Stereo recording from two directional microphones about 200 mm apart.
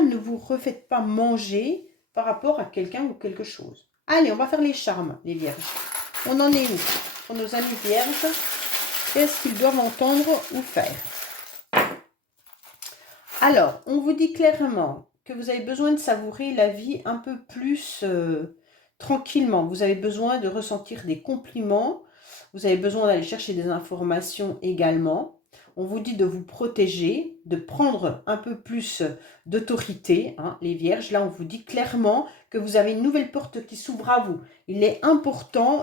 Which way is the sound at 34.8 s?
45° left (ahead or behind).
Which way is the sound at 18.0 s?
40° left (ahead or behind).